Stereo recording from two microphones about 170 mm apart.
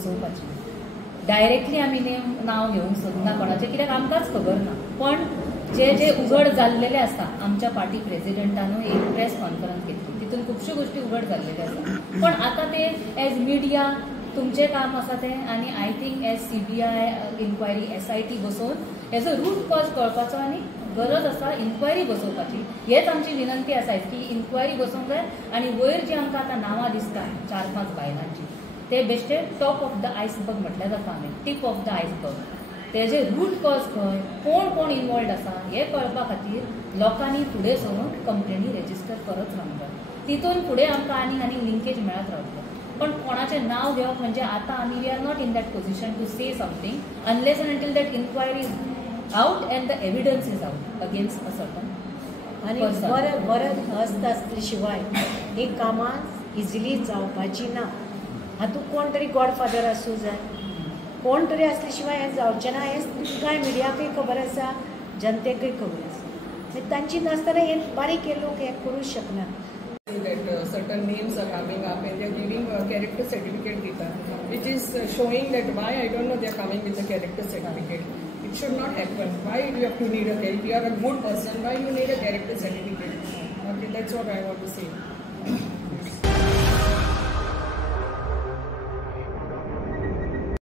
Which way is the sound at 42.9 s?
15° left (ahead or behind).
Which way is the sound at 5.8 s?
15° left (ahead or behind).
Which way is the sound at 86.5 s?
Centre (ahead or behind).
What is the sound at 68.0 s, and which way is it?
A woman's voice, centre (ahead or behind).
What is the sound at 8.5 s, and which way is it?
A woman's voice, 15° left (ahead or behind).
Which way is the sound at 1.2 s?
15° left (ahead or behind).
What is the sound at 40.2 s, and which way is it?
A woman's voice, 15° left (ahead or behind).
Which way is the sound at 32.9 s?
15° left (ahead or behind).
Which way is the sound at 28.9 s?
15° left (ahead or behind).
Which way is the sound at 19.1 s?
20° left (ahead or behind).